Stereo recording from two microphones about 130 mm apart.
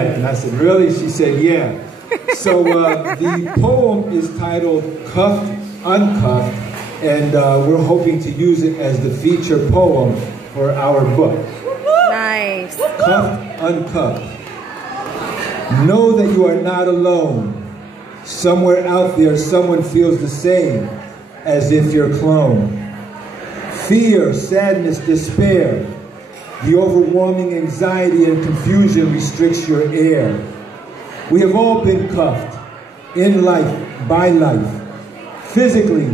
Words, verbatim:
And I said, really? She said, yeah. So uh, the poem is titled Cuffed, Uncuffed, and uh, we're hoping to use it as the feature poem for our book. Nice. Cuffed, Uncuffed. Know that you are not alone. Somewhere out there, someone feels the same as if you're cloned. Fear, sadness, despair. The overwhelming anxiety and confusion restricts your air. We have all been cuffed in life, by life, physically,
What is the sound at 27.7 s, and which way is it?
A man's voice, 20° left (ahead or behind).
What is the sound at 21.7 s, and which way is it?
A man's voice, 25° left (ahead or behind).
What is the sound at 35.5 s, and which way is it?
A man's voice, 25° left (ahead or behind).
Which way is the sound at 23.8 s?
20° left (ahead or behind).